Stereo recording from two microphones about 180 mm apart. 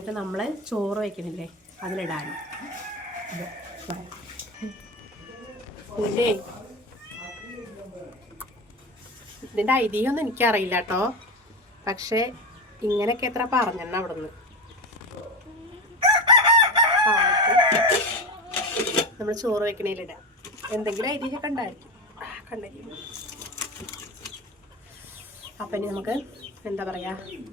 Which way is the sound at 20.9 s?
20° right (ahead or behind).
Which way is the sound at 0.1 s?
Centre (ahead or behind).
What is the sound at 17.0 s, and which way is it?
Chicken, 25° right (ahead or behind).